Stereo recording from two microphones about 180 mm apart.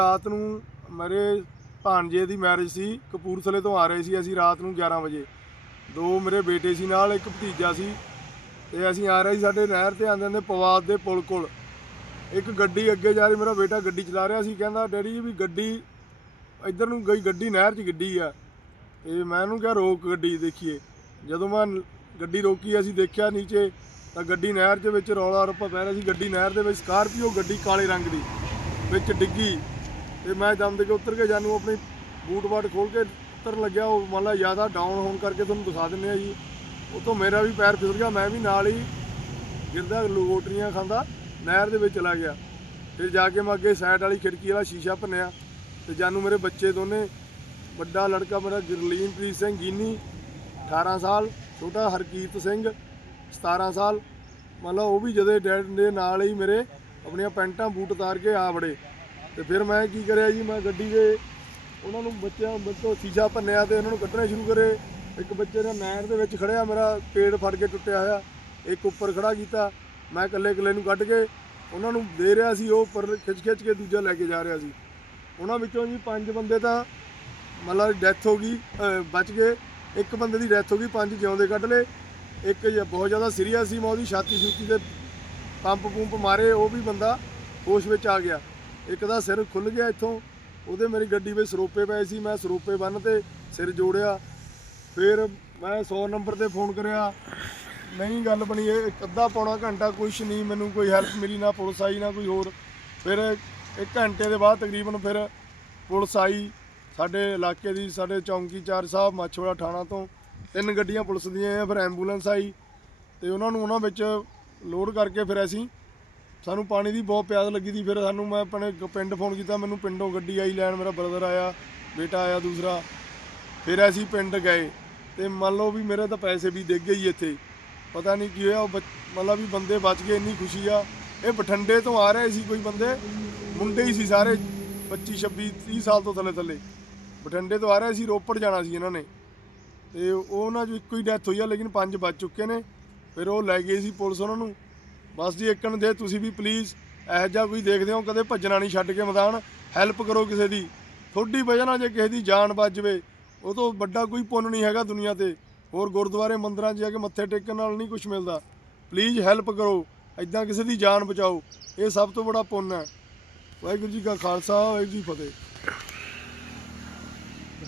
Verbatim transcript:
ਰਾਤ ਨੂੰ ਮੇਰੇ ਭਾਣਜੇ ਦੀ ਮੈਰਿਜ ਸੀ, ਕਪੂਰਥਲੇ ਤੋਂ ਆ ਰਹੇ ਸੀ ਅਸੀਂ ਰਾਤ ਨੂੰ ਗਿਆਰਾਂ ਵਜੇ। ਦੋ ਮੇਰੇ ਬੇਟੇ ਸੀ ਨਾਲ, ਇੱਕ ਭਤੀਜਾ ਸੀ ਤੇ ਅਸੀਂ ਆ ਰਹੇ ਸੀ। ਸਾਡੇ ਨਹਿਰ ਤੇ ਆਉਂਦੇ ਆਉਂਦੇ ਪਵਾਦ ਦੇ ਪੁਲ ਕੋਲ ਇੱਕ ਗੱਡੀ ਅੱਗੇ ਜਾ ਰਹੀ, ਮੇਰਾ ਬੇਟਾ ਗੱਡੀ ਚਲਾ ਰਿਹਾ ਸੀ, ਕਹਿੰਦਾ ਡੈਡੀ ਵੀ ਗੱਡੀ ਇੱਧਰ ਨੂੰ ਗਈ, ਗੱਡੀ ਨਹਿਰ 'ਚ ਗੱਡੀ ਆ। ਤੇ ਮੈਂ ਉਹਨੂੰ ਕਿਹਾ ਰੋਕ ਗੱਡੀ ਦੇਖੀਏ। ਜਦੋਂ ਮੈਂ ਗੱਡੀ ਰੋਕੀ ਅਸੀਂ ਦੇਖਿਆ ਨੀਚੇ ਤਾਂ ਗੱਡੀ ਨਹਿਰ ਦੇ ਵਿੱਚ ਰੌਲਾ ਰੱਪਾ ਪੈ ਰਿਹਾ ਸੀ। ਗੱਡੀ ਨਹਿਰ ਦੇ ਵਿੱਚ ਸਕਾਰਪੀਓ ਗੱਡੀ ਕਾਲੇ ਰੰਗ ਦੀ ਵਿੱਚ ਡਿੱਗੀ ਤੇ ਮੈਂ ਦਮ ਦੇ ਕੇ ਉੱਤਰ ਕੇ ਜਾਨੂੰ ਆਪਣੀ ਬੂਟ ਬਾਟ ਖੋਲ ਕੇ ਉੱਤਰ ਲੱਗਿਆ। ਉਹ ਮੰਨ ਲਾ ਜ਼ਿਆਦਾ ਡਾਊਨ ਹੋਣ ਕਰਕੇ ਤੁਹਾਨੂੰ ਦਿਖਾ ਦਿੰਦੇ ਆ ਜੀ। ਉੱਥੋਂ ਮੇਰਾ ਵੀ ਪੈਰ ਫਿਸਲ ਗਿਆ, ਮੈਂ ਵੀ ਨਾਲ ਹੀ ਗਿਰਦਾ ਲਗੋਟਰੀਆਂ ਖਾਂਦਾ ਨਹਿਰ ਦੇ ਵਿੱਚ ਚਲਾ ਗਿਆ। ਫਿਰ ਜਾ ਕੇ ਮੈਂ ਅੱਗੇ ਸਾਈਡ ਵਾਲੀ ਖਿੜਕੀ ਵਾਲਾ ਸ਼ੀਸ਼ਾ ਭੰਨਿਆ ਤੇ ਜਾਨੂੰ ਮੇਰੇ ਬੱਚੇ ਦੋਨੇ, ਵੱਡਾ ਲੜਕਾ ਮੇਰਾ ਗੁਰਲੀਨਪ੍ਰੀਤ ਸਿੰਘ ਗੀਨੀ ਅਠਾਰਾਂ ਸਾਲ, ਛੋਟਾ ਹਰਕੀਰਤ ਸਿੰਘ ਸਤਾਰਾਂ ਸਾਲ, ਮਤਲਬ ਉਹ ਵੀ ਜਦੇ ਡੈਡ ਦੇ ਨਾਲ ਹੀ ਮੇਰੇ ਆਪਣੀਆਂ ਪੈਂਟਾਂ ਬੂਟ ਉਤਾਰ ਕੇ ਆ ਵੜੇ। ਤੇ ਫਿਰ ਮੈਂ ਕੀ ਕਰਿਆ ਜੀ, ਮੈਂ ਗੱਡੀ ਦੇ ਉਹਨਾਂ ਨੂੰ ਬੱਚਿਆਂ ਬੱਚੋਂ ਸ਼ੀਸ਼ਾ ਭੰਨਿਆ ਤੇ ਉਹਨਾਂ ਨੂੰ ਕੱਢਣੇ ਸ਼ੁਰੂ ਕਰੇ। ਇੱਕ ਬੱਚੇ ਨੇ ਨਹਿਰ ਦੇ ਵਿੱਚ ਖੜਿਆ, ਮੇਰਾ ਪੇੜ ਫੜ ਕੇ ਟੁੱਟਿਆ ਹੋਇਆ, ਇੱਕ ਉੱਪਰ ਖੜਾ ਕੀਤਾ। ਮੈਂ ਇਕੱਲੇ ਇਕੱਲੇ ਨੂੰ ਕੱਢ ਕੇ ਉਹਨਾਂ ਨੂੰ ਦੇ ਰਿਹਾ ਸੀ, ਉਹ ਉੱਪਰ ਖਿੱਚ ਖਿੱਚ ਕੇ ਦੂਜਾ ਲੈ ਕੇ ਜਾ ਰਿਹਾ ਸੀ। ਉਹਨਾਂ ਵਿੱਚੋਂ ਜੀ ਪੰਜ ਬੰਦੇ ਤਾਂ ਮਤਲਬ ਡੈਥ ਹੋ ਗਈ, ਬਚ ਗਏ। ਇੱਕ ਬੰਦੇ ਦੀ ਡੈਥ ਹੋ ਗਈ, ਪੰਜ ਜਿਉਂਦੇ ਕੱਢ ਲਏ। ਇੱਕ ਬਹੁਤ ਜ਼ਿਆਦਾ ਸੀਰੀਅਸ ਸੀ, ਮੈਂ ਉਹਦੀ ਛਾਤੀ ਛੂਤੀ ਦੇ ਪੰਪ ਪੁੰਪ ਮਾਰੇ, ਉਹ ਵੀ ਬੰਦਾ ਹੋਸ਼ ਵਿੱਚ ਆ ਗਿਆ। ਇੱਕ ਦਾ ਸਿਰ ਖੁੱਲ੍ਹ ਗਿਆ ਇੱਥੋਂ, ਉਹਦੇ ਮੇਰੀ ਗੱਡੀ ਵਿੱਚ ਸਰੋਪੇ ਪਏ ਸੀ, ਮੈਂ ਸਰੋਪੇ ਬੰਨ੍ਹ ਤੇ ਸਿਰ ਜੋੜਿਆ। ਫਿਰ ਮੈਂ ਸੌ ਨੰਬਰ 'ਤੇ ਫੋਨ ਕਰਿਆ, ਨਹੀਂ ਗੱਲ ਬਣੀ। ਇੱਕ ਅੱਧਾ ਪੌਣਾ ਘੰਟਾ ਕੁਛ ਨਹੀਂ, ਮੈਨੂੰ ਕੋਈ ਹੈਲਪ ਮਿਲੀ, ਨਾ ਪੁਲਿਸ ਆਈ ਨਾ ਕੋਈ ਹੋਰ। ਫਿਰ ਇੱਕ ਘੰਟੇ ਦੇ ਬਾਅਦ ਤਕਰੀਬਨ ਫਿਰ ਪੁਲਿਸ ਆਈ ਸਾਡੇ ਇਲਾਕੇ ਦੀ, ਸਾਡੇ ਚੌਂਕੀ ਚਾਰ ਸਾਹਿਬ ਮਾਛੋੜਾ ਥਾਣਾ ਤੋਂ ਤਿੰਨ ਗੱਡੀਆਂ ਪੁਲਿਸ ਦੀਆਂ ਆ। ਫਿਰ ਐਂਬੂਲੈਂਸ ਆਈ ਅਤੇ ਉਹਨਾਂ ਨੂੰ ਉਹਨਾਂ ਵਿੱਚ ਲੋਡ ਕਰਕੇ ਫਿਰ ਅਸੀਂ, ਸਾਨੂੰ ਪਾਣੀ ਦੀ ਬਹੁਤ ਪਿਆਸ ਲੱਗੀ ਸੀ। ਫਿਰ ਸਾਨੂੰ ਮੈਂ ਆਪਣੇ ਪਿੰਡ ਫੋਨ ਕੀਤਾ, ਮੈਨੂੰ ਪਿੰਡੋਂ ਗੱਡੀ ਆਈ ਲੈਣ, ਮੇਰਾ ਬ੍ਰਦਰ ਆਇਆ, ਬੇਟਾ ਆਇਆ ਦੂਸਰਾ। ਫਿਰ ਅਸੀਂ ਪਿੰਡ ਗਏ ਅਤੇ ਮੰਨ ਲਓ ਵੀ ਮੇਰੇ ਤਾਂ ਪੈਸੇ ਵੀ ਡਿੱਗ ਗਏ ਜੀ ਇੱਥੇ, ਪਤਾ ਨਹੀਂ ਕੀ ਹੋਇਆ। ਉਹ ਬ ਮਤਲਬ ਵੀ ਬੰਦੇ ਬਚ ਗਏ, ਇੰਨੀ ਖੁਸ਼ੀ ਆ। ਇਹ ਬਠਿੰਡੇ ਤੋਂ ਆ ਰਹੇ ਸੀ ਕੋਈ ਬੰਦੇ, ਮੁੰਡੇ ਹੀ ਸੀ ਸਾਰੇ, ਪੱਚੀ ਛੱਬੀ ਤੀਹ ਸਾਲ ਤੋਂ ਥੱਲੇ ਥੱਲੇ ਬਠਿੰਡੇ ਤੋਂ ਆ ਰਹੇ ਸੀ, ਰੋਪੜ ਜਾਣਾ ਸੀ ਇਹਨਾਂ ਨੇ। ਅਤੇ ਉਹਨਾਂ 'ਚੋਂ ਇੱਕੋ ਹੀ ਡੈਥ ਹੋਈ ਆ, ਲੇਕਿਨ ਪੰਜ ਬਚ ਚੁੱਕੇ ਨੇ। ਫਿਰ ਉਹ ਲੈ ਗਏ ਸੀ ਪੁਲਿਸ ਉਹਨਾਂ ਨੂੰ। ਬਸ ਜੀ ਇੱਕਣ ਦੇ ਤੁਸੀਂ ਵੀ ਪਲੀਜ਼ ਇਹੋ ਜਿਹਾ ਕੋਈ ਦੇਖਦੇ ਹੋ, ਕਦੇ ਭੱਜਣਾ ਨਹੀਂ ਛੱਡ ਕੇ ਮੈਦਾਨ, ਹੈਲਪ ਕਰੋ ਕਿਸੇ ਦੀ। ਤੁਹਾਡੀ ਵਜ੍ਹਾ ਨਾਲ ਜੇ ਕਿਸੇ ਦੀ ਜਾਨ ਬਚ ਜਾਵੇ, ਉਹ ਤੋਂ ਵੱਡਾ ਕੋਈ ਪੁੰਨ ਨਹੀਂ ਹੈਗਾ ਦੁਨੀਆ 'ਤੇ। ਹੋਰ ਗੁਰਦੁਆਰੇ ਮੰਦਿਰਾਂ 'ਚ ਜਾ ਕੇ ਮੱਥੇ ਟੇਕਣ ਨਾਲ ਨਹੀਂ ਕੁਛ ਮਿਲਦਾ। ਪਲੀਜ਼ ਹੈਲਪ ਕਰੋ, ਇੱਦਾਂ ਕਿਸੇ ਦੀ ਜਾਨ ਬਚਾਓ, ਇਹ ਸਭ ਤੋਂ ਬੜਾ ਪੁੰਨ ਹੈ। ਵਾਹਿਗੁਰੂ ਜੀ ਕਾ ਖਾਲਸਾ, ਵਾਹਿਗੁਰੂ ਜੀ ਫਤਿਹ।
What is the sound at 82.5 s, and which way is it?
Speech, 20° left (ahead or behind).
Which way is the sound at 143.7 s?
10° left (ahead or behind).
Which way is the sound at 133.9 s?
5° left (ahead or behind).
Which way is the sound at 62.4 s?
5° left (ahead or behind).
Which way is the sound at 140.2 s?
10° left (ahead or behind).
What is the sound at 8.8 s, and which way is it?
A man's voice, 30° left (ahead or behind).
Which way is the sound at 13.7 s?
20° left (ahead or behind).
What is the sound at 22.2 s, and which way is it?
A man's voice, 25° left (ahead or behind).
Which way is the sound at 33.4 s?
10° left (ahead or behind).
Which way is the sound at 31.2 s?
20° left (ahead or behind).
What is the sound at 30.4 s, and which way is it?
Speech, 5° left (ahead or behind).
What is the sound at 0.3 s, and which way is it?
A man's voice, 30° left (ahead or behind).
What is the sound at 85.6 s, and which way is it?
Speech, 5° left (ahead or behind).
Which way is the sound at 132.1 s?
25° left (ahead or behind).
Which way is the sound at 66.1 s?
10° left (ahead or behind).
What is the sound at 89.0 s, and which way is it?
Speech, 5° left (ahead or behind).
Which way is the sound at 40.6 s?
10° left (ahead or behind).